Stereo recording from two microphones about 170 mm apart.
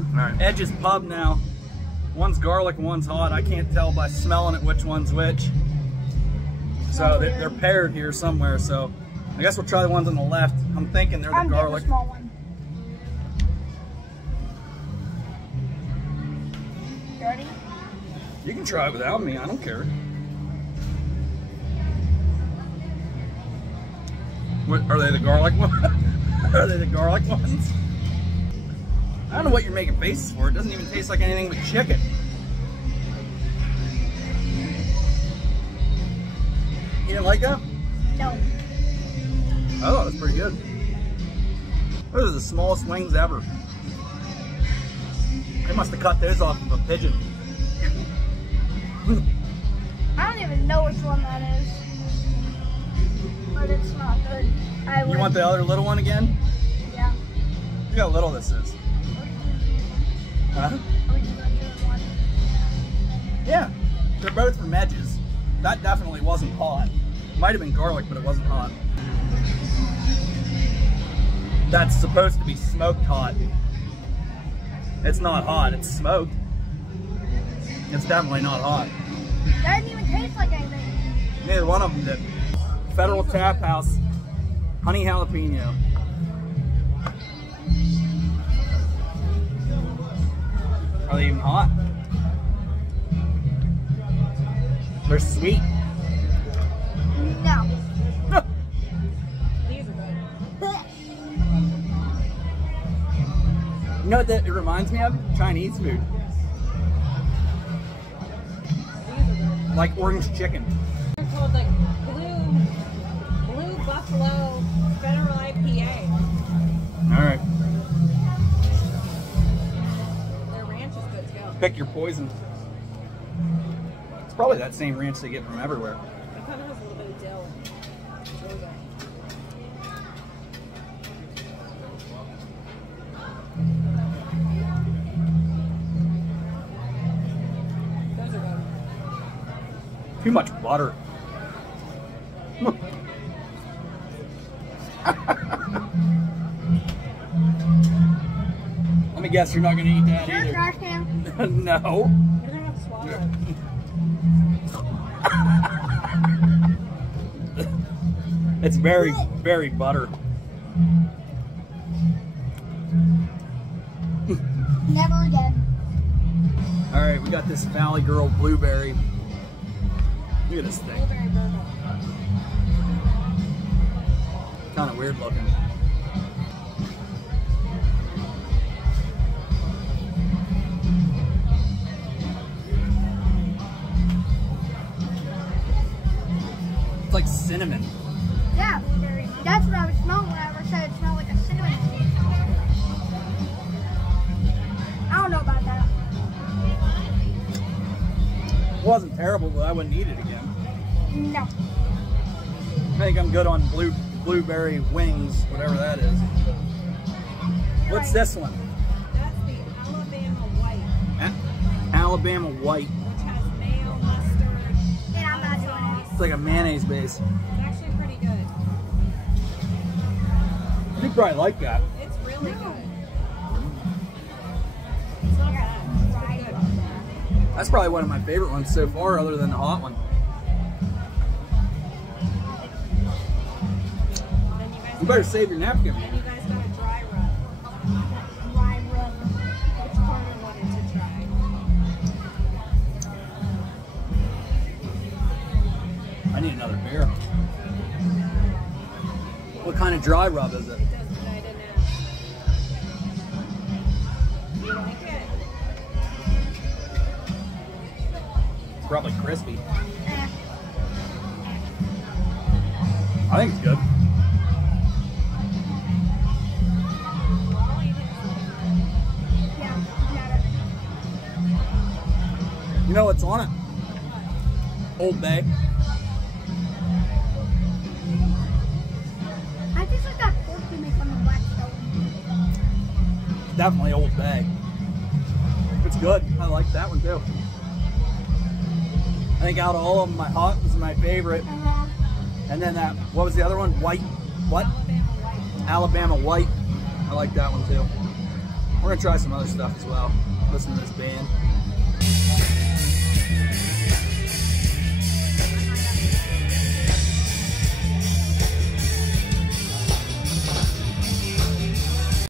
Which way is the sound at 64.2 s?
10° right (ahead or behind).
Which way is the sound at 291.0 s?
15° right (ahead or behind).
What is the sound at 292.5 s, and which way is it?
Speech, 15° right (ahead or behind).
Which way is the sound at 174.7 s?
25° right (ahead or behind).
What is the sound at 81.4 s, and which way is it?
Speech, 20° right (ahead or behind).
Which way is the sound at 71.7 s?
15° right (ahead or behind).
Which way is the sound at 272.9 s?
15° right (ahead or behind).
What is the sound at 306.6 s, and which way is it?
Music, 55° right (ahead or behind).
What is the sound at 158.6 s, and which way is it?
Speech, 5° right (ahead or behind).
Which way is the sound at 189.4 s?
10° left (ahead or behind).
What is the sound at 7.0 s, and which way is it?
Speech, 15° right (ahead or behind).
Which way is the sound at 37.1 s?
20° right (ahead or behind).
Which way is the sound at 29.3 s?
15° right (ahead or behind).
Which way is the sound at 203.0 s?
15° right (ahead or behind).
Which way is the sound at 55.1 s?
15° right (ahead or behind).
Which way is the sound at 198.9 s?
20° right (ahead or behind).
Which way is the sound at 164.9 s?
20° left (ahead or behind).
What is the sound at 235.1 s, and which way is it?
Speech, 20° right (ahead or behind).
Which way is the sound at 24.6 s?
15° right (ahead or behind).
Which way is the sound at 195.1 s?
10° left (ahead or behind).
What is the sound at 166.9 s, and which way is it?
Speech, 20° right (ahead or behind).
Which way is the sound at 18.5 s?
20° right (ahead or behind).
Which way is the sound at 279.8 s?
10° left (ahead or behind).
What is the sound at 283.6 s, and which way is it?
Speech, 20° right (ahead or behind).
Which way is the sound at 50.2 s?
10° left (ahead or behind).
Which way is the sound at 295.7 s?
20° right (ahead or behind).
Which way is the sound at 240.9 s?
45° left (ahead or behind).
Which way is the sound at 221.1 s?
15° right (ahead or behind).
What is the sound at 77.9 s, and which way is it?
Speech, 15° right (ahead or behind).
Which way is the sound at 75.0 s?
15° right (ahead or behind).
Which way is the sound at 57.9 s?
10° right (ahead or behind).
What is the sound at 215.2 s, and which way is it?
Music, 15° left (ahead or behind).